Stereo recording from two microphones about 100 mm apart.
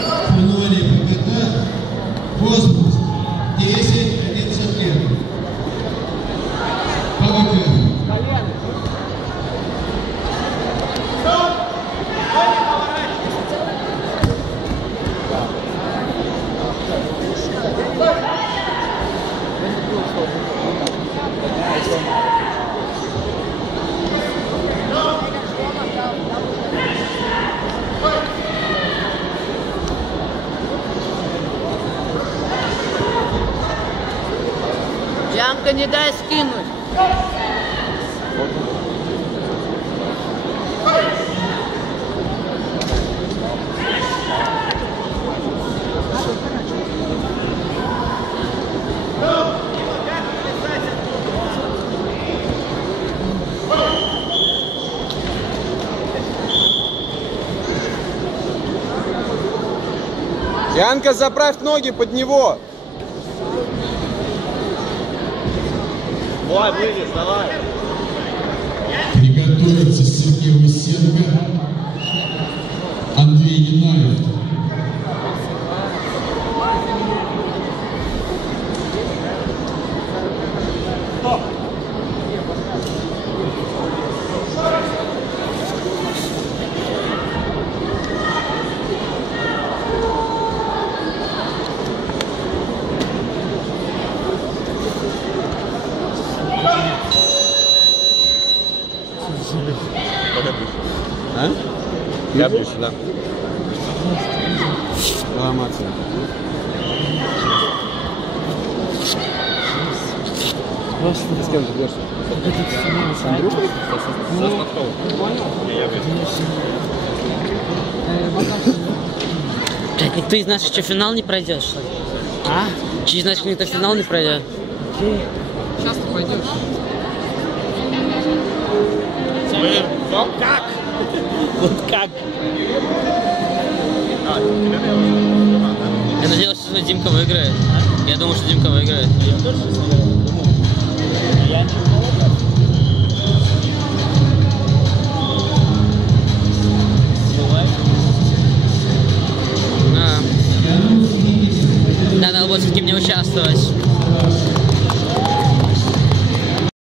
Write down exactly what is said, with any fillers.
Шановні ПКК, розпуск десять одиннадцать лет. ПКК. Янка, не дай скинуть. Янка, заправь ноги под него. Давай, вылез, давай. Приготовиться Сергей Лысенко, Андрей Нинаев. А? Я пришел, да. Ломаться. С кем ты бьешься? С Андрюхой? Со Снатковым. Так, никто из нас еще финал не пройдет, что ли? А? Через нас никто финал не пройдет. Сейчас ты пойдешь. Вот как? Вот как? Я надеялся, что Димка выиграет. Я думал, что Димка выиграет. Я тоже думал. Я не Да, надо было все-таки мне участвовать.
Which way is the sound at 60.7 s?
20° left (ahead or behind).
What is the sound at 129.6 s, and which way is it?
Speech, centre (ahead or behind).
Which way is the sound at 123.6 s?
20° left (ahead or behind).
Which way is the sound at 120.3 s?
20° left (ahead or behind).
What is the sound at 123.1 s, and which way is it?
A man's voice, centre (ahead or behind).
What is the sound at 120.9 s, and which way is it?
Speech, 5° left (ahead or behind).